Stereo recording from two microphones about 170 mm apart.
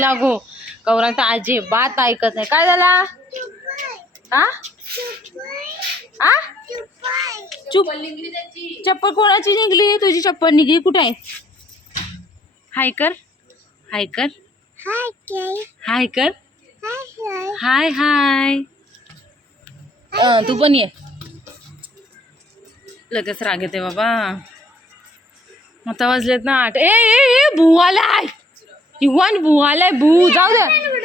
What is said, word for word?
लागू गौरांग तर अजिबात ऐकत नाही. काय झाला हा आ चप्पल कोणाची निघली? तुझी चप्पल निघली. कुठे आहे? हाय कर हाय कर हाय कर हाय हाय. तू पण ये. लगेच राग येते बाबा. आता वाजलेत ना आठ. ए ए भू आलाय. इव्हान भू आलाय. भू जाऊ दे.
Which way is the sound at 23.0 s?
5° left (ahead or behind).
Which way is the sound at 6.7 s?
20° right (ahead or behind).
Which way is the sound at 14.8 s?
15° right (ahead or behind).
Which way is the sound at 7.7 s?
30° left (ahead or behind).